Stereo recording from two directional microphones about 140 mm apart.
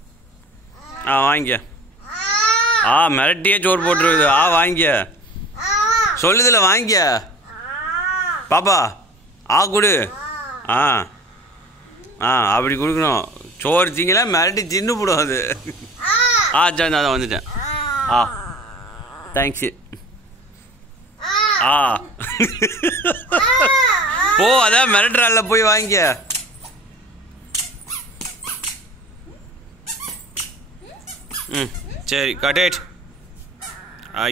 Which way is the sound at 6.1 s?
20° left (ahead or behind).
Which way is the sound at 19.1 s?
20° left (ahead or behind).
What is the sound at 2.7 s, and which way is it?
Speech, 10° left (ahead or behind).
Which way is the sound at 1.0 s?
15° left (ahead or behind).